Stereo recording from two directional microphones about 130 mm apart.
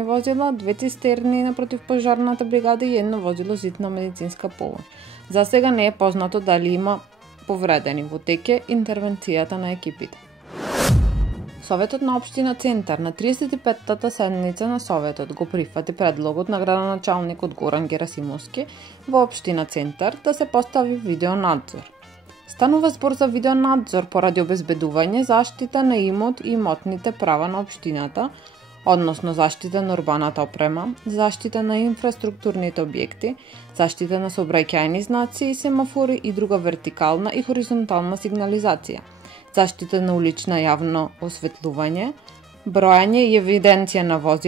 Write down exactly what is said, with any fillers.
возила, две цистерни на противпожарната бригада и едно возило за hitna медицинска помощ. За сега не е познато дали има повредени. Во тек е интервенцијата на екипите. Советот на општина Центар на триесет и петтата седница на Советот го прифати предлогот на градоначалникот Горан Герасимовски во општина Центар да се постави видеонадзор. Станува збор за видеонадзор поради обезбедување заштита на имот и имотните права на општината, односно заштита на урбаната опрема, заштита на инфраструктурните објекти, заштита на сообраќајни знаци и семафори и друга вертикална и хоризонтална сигнализација, заштита на улична јавно осветлување, бројање и евиденција на возила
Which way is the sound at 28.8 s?
30° right (ahead or behind).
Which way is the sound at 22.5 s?
35° right (ahead or behind).